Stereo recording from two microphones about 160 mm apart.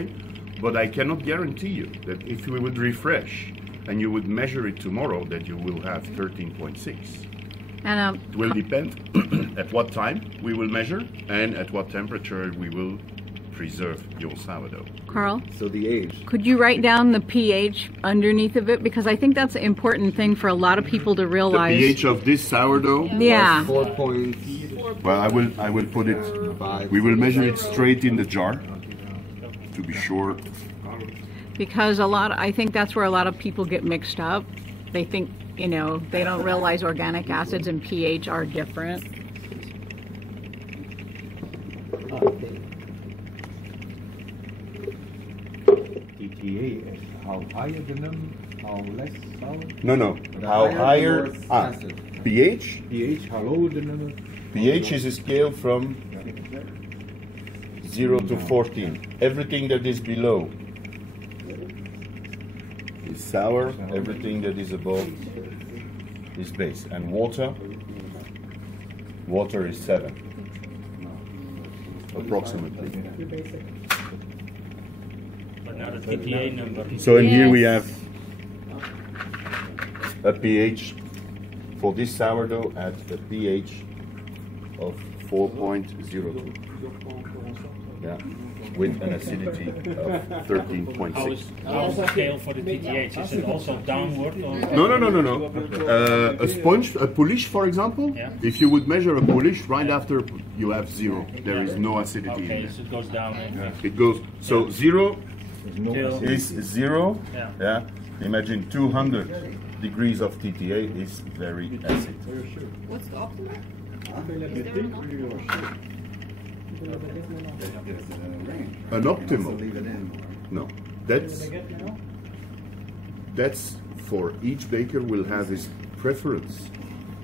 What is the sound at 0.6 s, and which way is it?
A woman's voice, 10° right (ahead or behind).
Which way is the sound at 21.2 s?
5° right (ahead or behind).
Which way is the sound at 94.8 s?
10° right (ahead or behind).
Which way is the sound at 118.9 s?
35° right (ahead or behind).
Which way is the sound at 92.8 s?
50° right (ahead or behind).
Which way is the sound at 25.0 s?
15° right (ahead or behind).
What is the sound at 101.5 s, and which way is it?
Speech, 25° right (ahead or behind).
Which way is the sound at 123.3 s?
35° right (ahead or behind).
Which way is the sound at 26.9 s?
20° right (ahead or behind).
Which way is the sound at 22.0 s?
15° right (ahead or behind).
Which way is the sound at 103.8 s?
10° right (ahead or behind).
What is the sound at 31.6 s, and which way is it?
A woman's voice, 5° right (ahead or behind).